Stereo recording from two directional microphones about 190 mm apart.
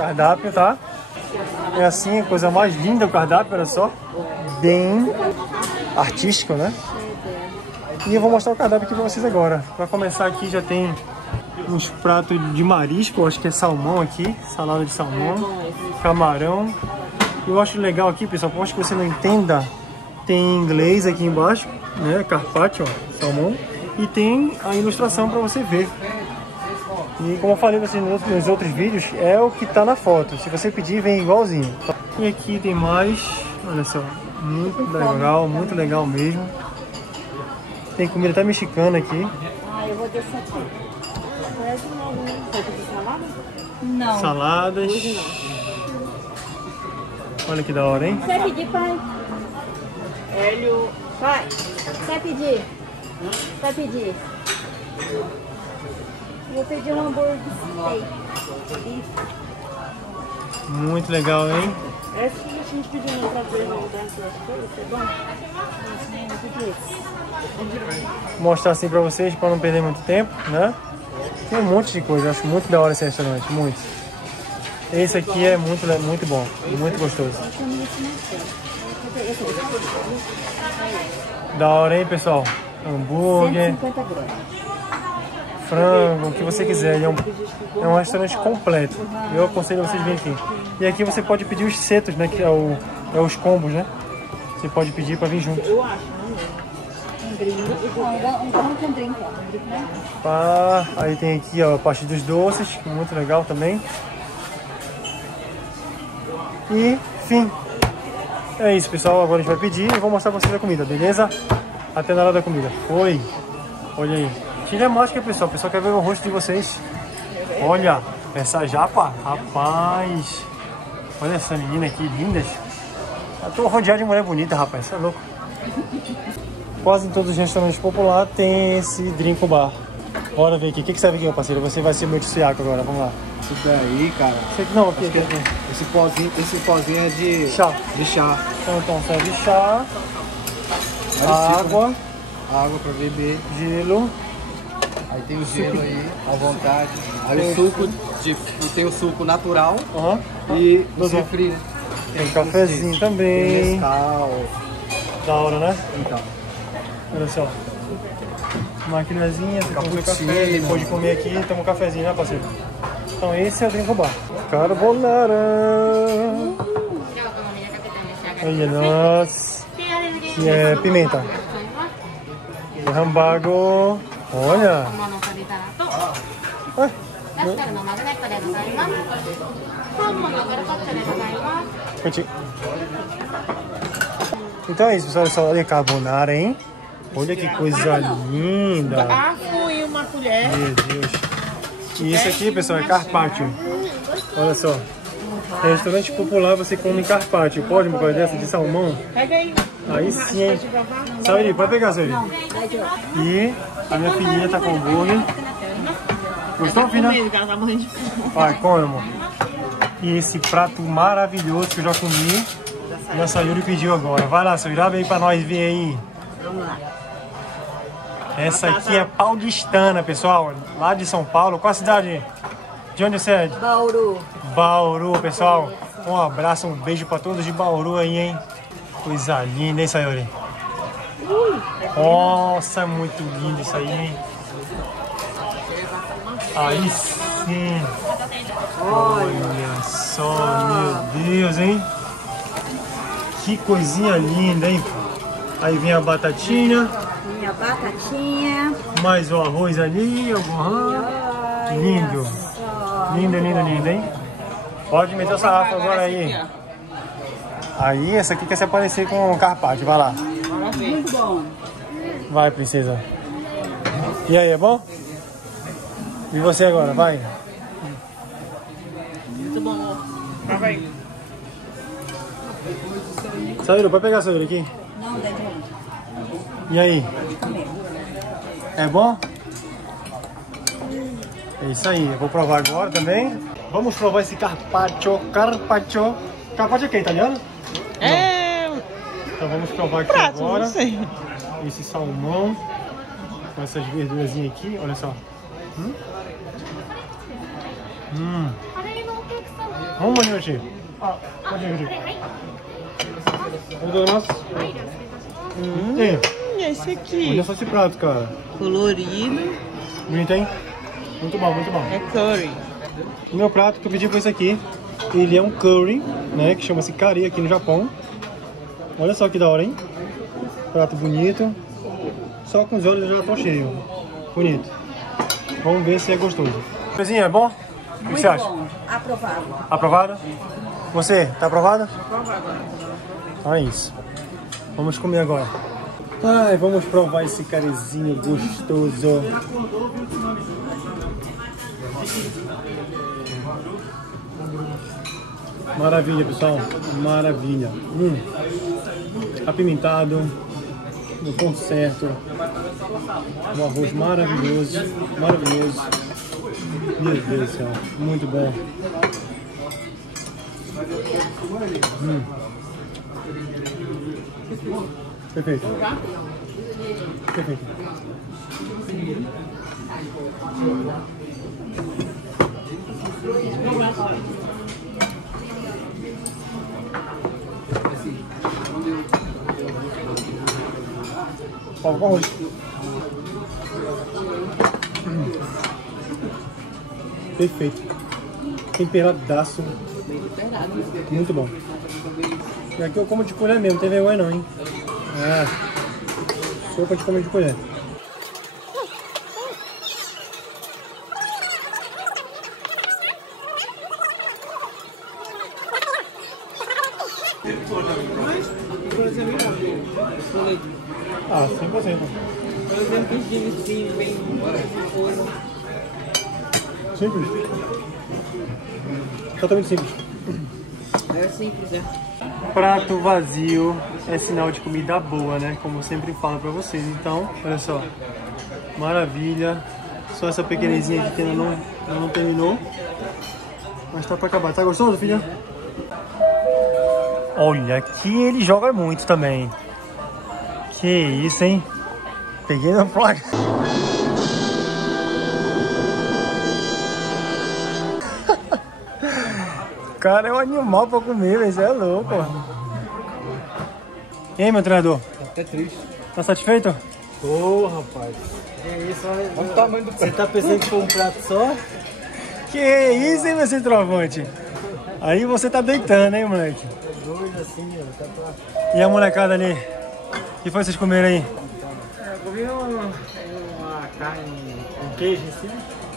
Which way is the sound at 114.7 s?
10° right (ahead or behind).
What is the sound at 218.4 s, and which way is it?
A man's voice, centre (ahead or behind).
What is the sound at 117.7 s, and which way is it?
Speech, 10° right (ahead or behind).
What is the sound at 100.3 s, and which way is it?
Speech, 10° right (ahead or behind).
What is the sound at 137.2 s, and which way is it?
Speech, 40° right (ahead or behind).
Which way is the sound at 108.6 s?
10° right (ahead or behind).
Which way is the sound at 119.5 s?
5° right (ahead or behind).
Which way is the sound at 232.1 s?
5° right (ahead or behind).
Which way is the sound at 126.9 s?
15° right (ahead or behind).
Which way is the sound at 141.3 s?
15° right (ahead or behind).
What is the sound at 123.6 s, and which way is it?
Speech, 15° right (ahead or behind).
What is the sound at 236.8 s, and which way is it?
Music, 25° left (ahead or behind).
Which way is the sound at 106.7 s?
15° right (ahead or behind).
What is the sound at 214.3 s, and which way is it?
A man's voice, centre (ahead or behind).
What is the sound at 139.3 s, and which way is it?
Speech, 10° right (ahead or behind).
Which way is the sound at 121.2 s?
5° right (ahead or behind).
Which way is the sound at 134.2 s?
50° right (ahead or behind).